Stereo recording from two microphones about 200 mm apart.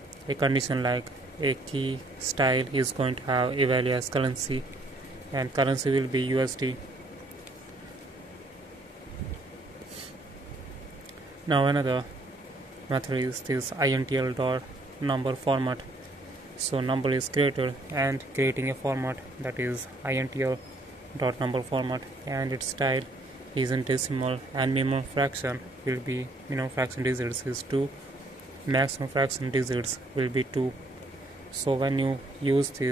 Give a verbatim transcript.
a condition like a key style is going to have a value as currency, and currency will be U S D. Now another method is this intl dot number format. So number is created and creating a format, that is intl dot number format, and its style is in decimal, and minimum fraction will be minimum fraction digits is two, maximum fraction digits will be two. So when you use this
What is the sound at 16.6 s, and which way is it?
Speech, 25° right (ahead or behind).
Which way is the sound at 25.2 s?
15° right (ahead or behind).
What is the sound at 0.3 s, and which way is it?
Speech, 20° right (ahead or behind).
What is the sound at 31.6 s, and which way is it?
Speech, 20° right (ahead or behind).